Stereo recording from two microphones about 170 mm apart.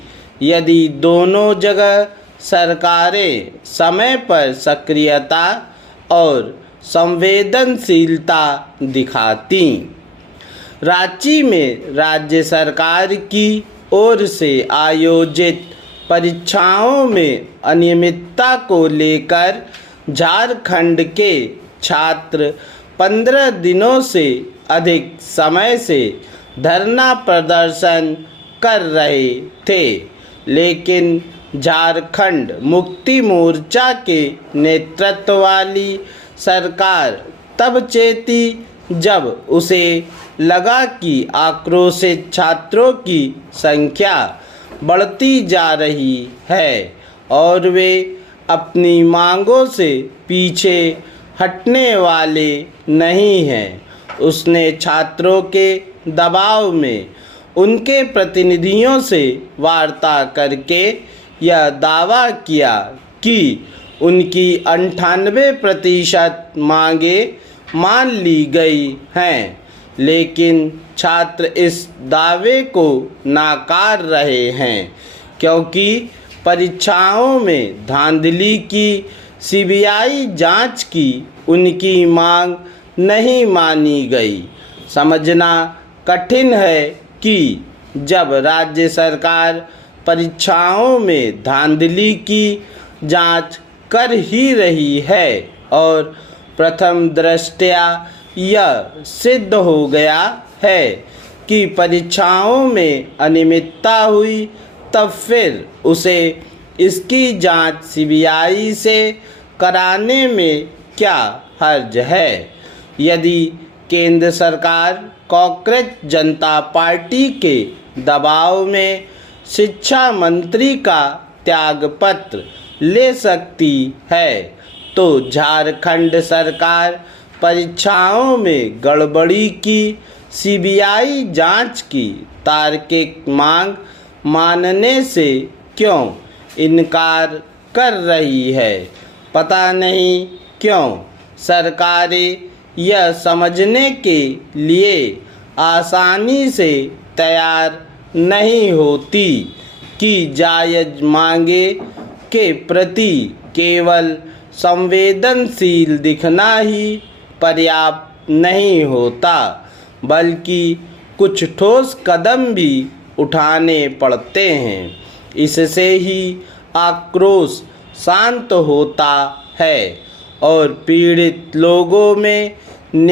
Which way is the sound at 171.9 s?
35° left (ahead or behind).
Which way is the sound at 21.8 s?
40° left (ahead or behind).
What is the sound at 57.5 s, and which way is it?
Speech, 35° left (ahead or behind).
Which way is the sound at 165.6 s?
35° left (ahead or behind).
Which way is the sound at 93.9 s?
35° left (ahead or behind).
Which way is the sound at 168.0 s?
35° left (ahead or behind).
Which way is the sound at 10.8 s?
40° left (ahead or behind).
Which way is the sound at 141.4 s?
35° left (ahead or behind).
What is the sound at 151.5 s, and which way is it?
A man's voice, 35° left (ahead or behind).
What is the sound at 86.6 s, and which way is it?
Speech, 35° left (ahead or behind).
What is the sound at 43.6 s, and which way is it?
Speech, 35° left (ahead or behind).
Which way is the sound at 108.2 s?
35° left (ahead or behind).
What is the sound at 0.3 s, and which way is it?
A man's voice, 35° left (ahead or behind).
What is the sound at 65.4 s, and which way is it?
Speech, 35° left (ahead or behind).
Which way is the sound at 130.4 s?
35° left (ahead or behind).